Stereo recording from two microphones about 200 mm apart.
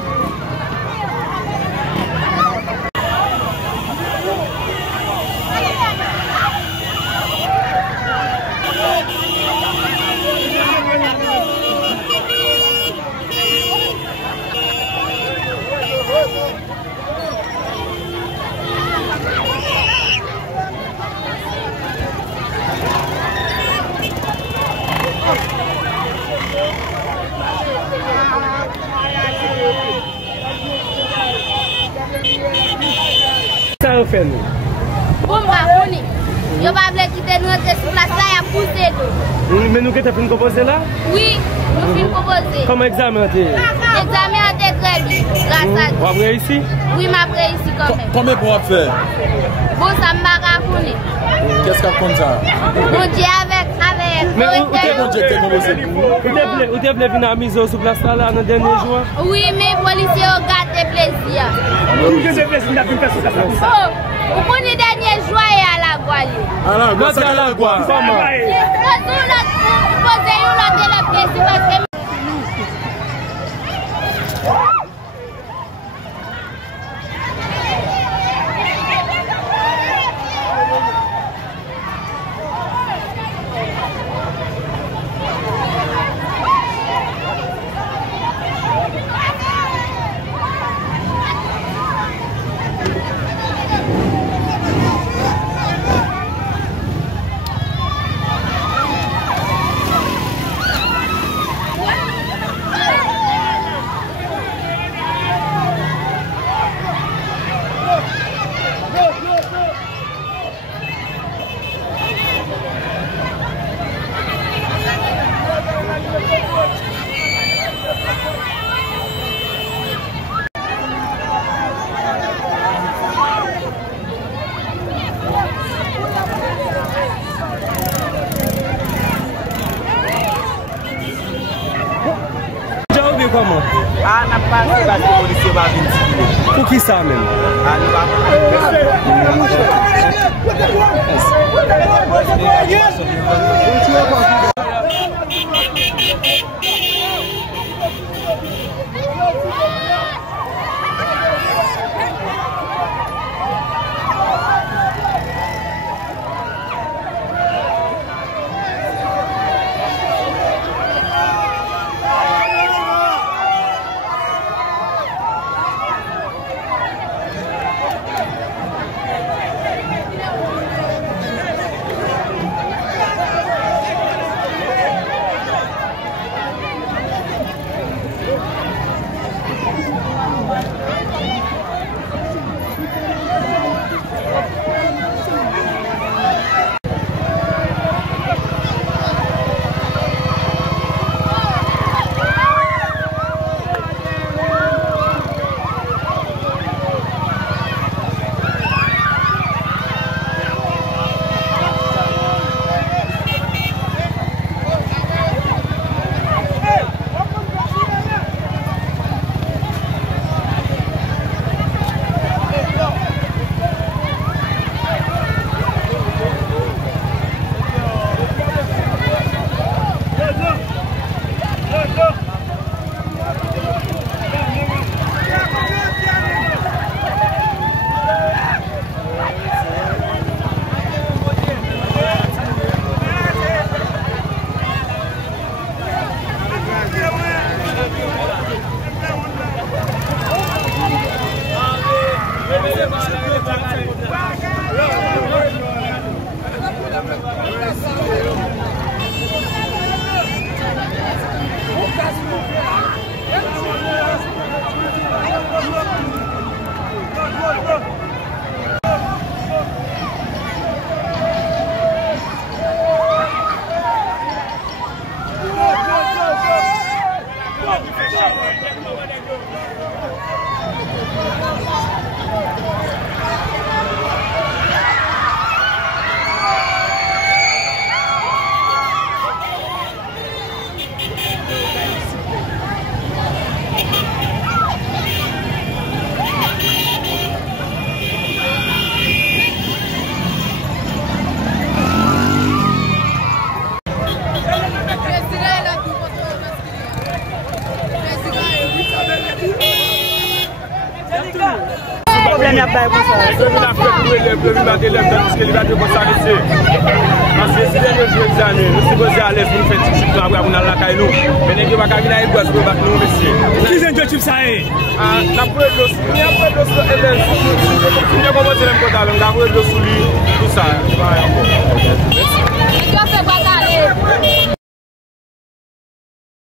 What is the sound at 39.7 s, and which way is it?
Speech, 45° right (ahead or behind).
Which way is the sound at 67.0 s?
25° right (ahead or behind).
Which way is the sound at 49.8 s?
Centre (ahead or behind).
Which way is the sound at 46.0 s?
35° right (ahead or behind).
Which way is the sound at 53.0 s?
Centre (ahead or behind).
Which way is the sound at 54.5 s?
5° left (ahead or behind).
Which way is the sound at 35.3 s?
Centre (ahead or behind).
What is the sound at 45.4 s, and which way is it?
Speech, centre (ahead or behind).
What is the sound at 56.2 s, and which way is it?
A man's voice, 35° right (ahead or behind).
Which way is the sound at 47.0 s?
Centre (ahead or behind).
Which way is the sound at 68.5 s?
5° right (ahead or behind).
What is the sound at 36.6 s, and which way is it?
Vehicle, centre (ahead or behind).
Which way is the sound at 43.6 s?
Centre (ahead or behind).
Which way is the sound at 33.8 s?
45° right (ahead or behind).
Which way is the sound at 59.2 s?
Centre (ahead or behind).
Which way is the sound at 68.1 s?
45° right (ahead or behind).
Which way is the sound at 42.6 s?
40° right (ahead or behind).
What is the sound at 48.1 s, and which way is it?
Speech, 30° left (ahead or behind).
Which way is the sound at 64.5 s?
Centre (ahead or behind).